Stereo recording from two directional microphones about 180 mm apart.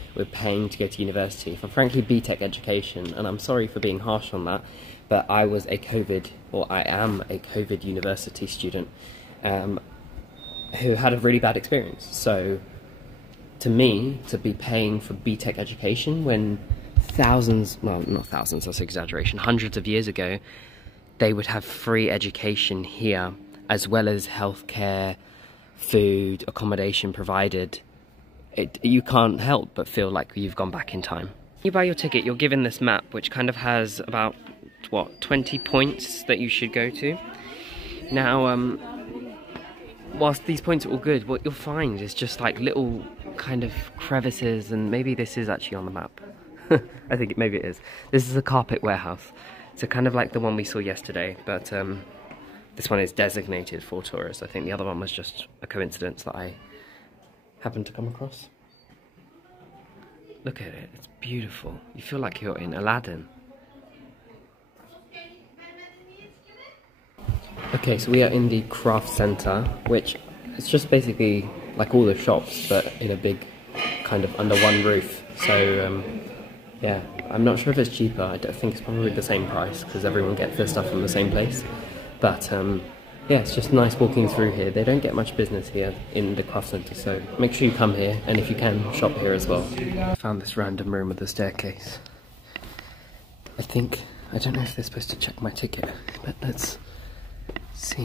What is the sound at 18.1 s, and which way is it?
Speech, 80° left.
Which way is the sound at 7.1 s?
25° left (ahead or behind).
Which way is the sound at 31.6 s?
5° right (ahead or behind).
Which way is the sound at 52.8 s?
30° left (ahead or behind).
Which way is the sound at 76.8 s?
35° left (ahead or behind).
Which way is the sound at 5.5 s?
25° left (ahead or behind).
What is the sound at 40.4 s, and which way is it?
Speech, centre (ahead or behind).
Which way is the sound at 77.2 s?
25° left (ahead or behind).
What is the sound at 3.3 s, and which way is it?
Speech, 30° left (ahead or behind).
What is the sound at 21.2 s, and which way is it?
Speech, 20° left (ahead or behind).